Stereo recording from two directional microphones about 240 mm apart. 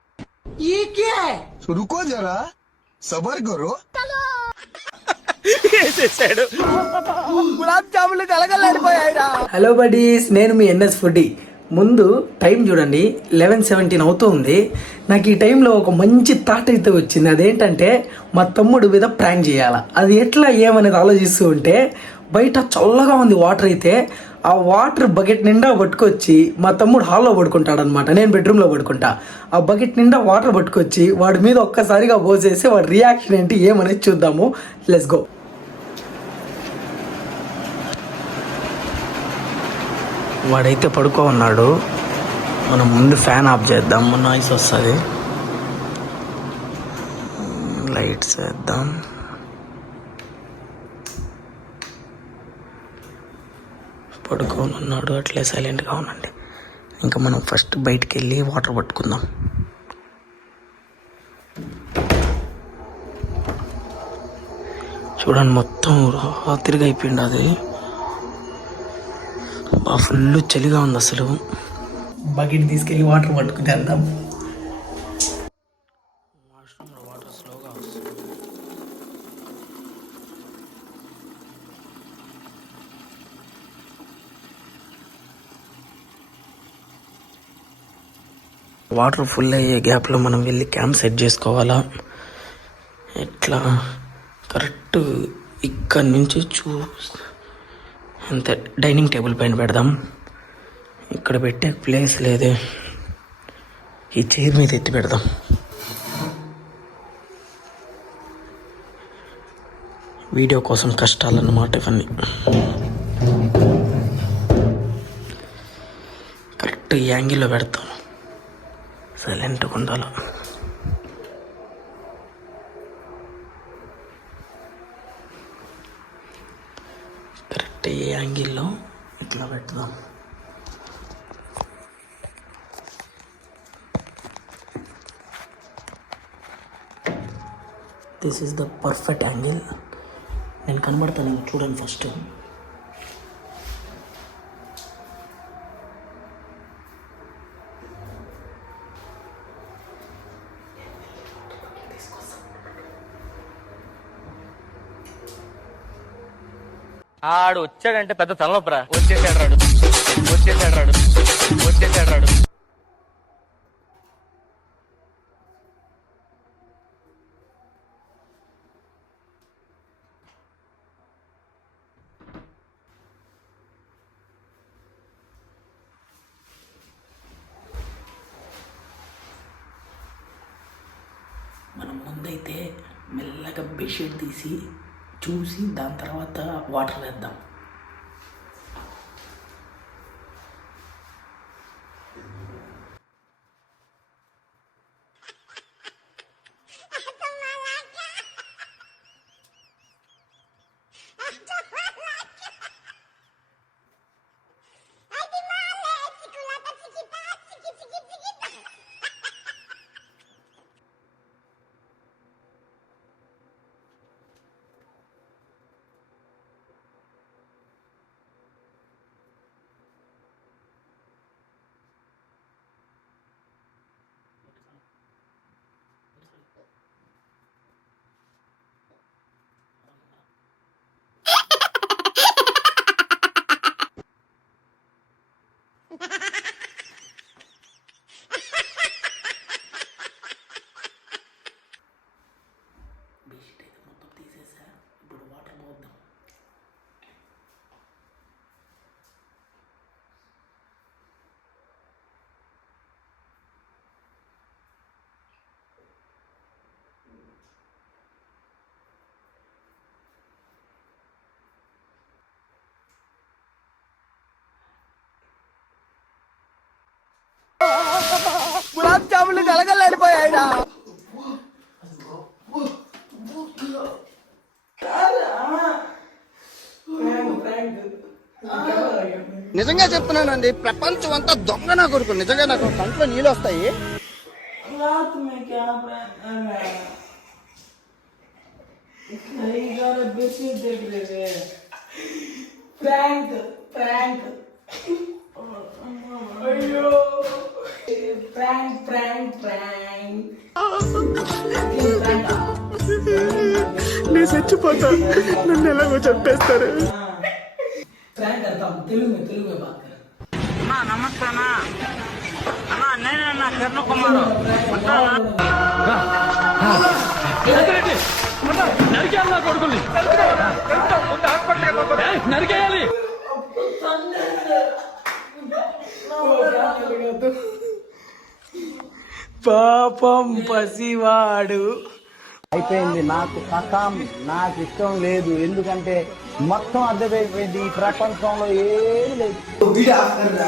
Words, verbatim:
ये क्या है? रुको जरा सबर करो. గులాబ్ జాములు కలగలాడిపోయాయిరా. హలో బడీస్, నేను మీ ఎన్ఎస్ ఫుడ్డీ. ముందు టైం చూడండి, లెవెన్ సెవెంటీన్ అవుతుంది. నాకు ఈ టైంలో ఒక మంచి థాట్ అయితే వచ్చింది. అదేంటంటే మా తమ్ముడు మీద ప్రాంక్ చేయాలా. అది ఎట్లా ఏమనేది ఆలోచిస్తూ ఉంటే బయట చల్లగా ఉంది వాటర్. అయితే ఆ వాటర్ బకెట్ నిండా పట్టుకొచ్చి మా తమ్ముడు హాల్లో పడుకుంటాడు అనమాట, నేను బెడ్రూమ్లో పడుకుంటా. ఆ బకెట్ నిండా వాటర్ పట్టుకొచ్చి వాడి మీద ఒక్కసారిగా పోసేసి వాడి రియాక్షన్ ఏంటి ఏమనేది చూద్దాము. Let's go. వాడైతే పడుకో ఉన్నాడు. మనం ముందు ఫ్యాన్ ఆఫ్ చేద్దాం, నాయిస్ వస్తుంది. లైట్స్ వేద్దాం. పడుకొని ఉన్నాడు, అట్లే సైలెంట్గా ఉండండి. ఇంకా మనం ఫస్ట్ బయటికి వెళ్ళి వాటర్ పట్టుకుందాం. చూడండి, మొత్తం రాత్రిగా అయిపోయింది. అది బా ఫుల్ చలిగా ఉంది అసలు. బకెట్ తీసుకెళ్ళి వాటర్ పట్టుకుని వెళ్దాం. వాష్రూమ్లో వాటర్ స్లోగా వస్తుంది. వాటర్ ఫుల్ అయ్యే గ్యాప్లో మనం వెళ్ళి క్యాంప్ సెట్ చేసుకోవాలా. ఎట్లా కరెక్ట్ ఇక్కడ నుంచి చూ అంతే, డైనింగ్ టేబుల్ పైన పెడదాం. ఇక్కడ పెట్టే ప్లేస్ లేదే, ఈ చైర్ మీద ఎత్తి పెడదాం. వీడియో కోసం కష్టాలన్నమాట ఇవన్నీ. కరెక్ట్ ఈ యాంగిల్లో పెడతాం, సైలెంట్గా ఉండాలి. కరెక్ట్ ఈ యాంగిల్లో ఇట్లా పెడదాం. This is the perfect angle. నేను కనబడతాను, చూడండి ఫస్ట్. ఆడు వచ్చాడంటే పెద్ద తలనొప్పరా. వచ్చేసాడు రాడు, వచ్చేసాడు రాడు, వచ్చేసాడు రాడు. మనం ముందైతే మెల్లగా బెడ్షీట్ తీసి చూసి దాని తర్వాత వాటర్ వేద్దాం. గులాబ్ జాములు కలగలేడిపోయాయిరా. నిజంగా చెప్తున్నానండి, ప్రపంచం అంతా దొంగ నా కొడుకు. నిజంగా నాకు కంట్లో నీళ్ళు వస్తాయి. అయ్యో ప్రాంక్ ప్రాంక్ ప్రాంక్ నేను చచ్చిపోతా, నన్ను ఎలాగో చంపేస్తారు. నమస్తే అన్నా, నేనన్నా కిరణ్ కుమార్. నరికేయాలి నా కొడుకుని, నరికేయాలి. పాపం పసివాడు. అయిపోయింది నాకు కథం, నాకు ఇష్టం లేదు. ఎందుకంటే మొత్తం అర్థమైపోయింది, ఈ ప్రపంచంలో ఏమి లేదు.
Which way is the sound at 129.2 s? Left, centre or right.
Centre.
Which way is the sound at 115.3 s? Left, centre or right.
Centre.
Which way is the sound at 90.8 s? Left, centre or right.
Centre.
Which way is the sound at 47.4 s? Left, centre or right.
Centre.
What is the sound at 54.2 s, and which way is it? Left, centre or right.
Speech, centre.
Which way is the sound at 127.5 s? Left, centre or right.
Centre.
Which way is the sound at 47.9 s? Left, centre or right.
Centre.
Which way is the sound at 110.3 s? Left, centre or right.
Centre.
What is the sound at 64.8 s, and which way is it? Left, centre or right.
A man's voice, centre.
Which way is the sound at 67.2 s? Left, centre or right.
Left.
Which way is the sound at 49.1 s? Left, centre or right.
Centre.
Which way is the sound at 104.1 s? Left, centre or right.
Centre.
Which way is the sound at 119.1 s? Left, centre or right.
Centre.